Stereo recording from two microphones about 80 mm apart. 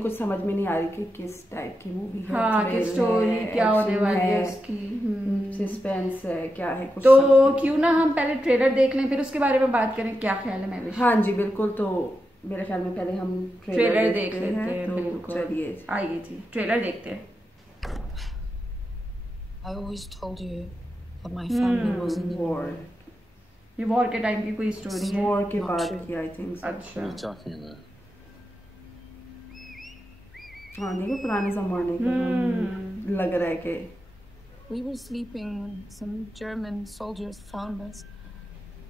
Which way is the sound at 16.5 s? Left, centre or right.
Centre.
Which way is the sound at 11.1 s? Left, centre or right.
Left.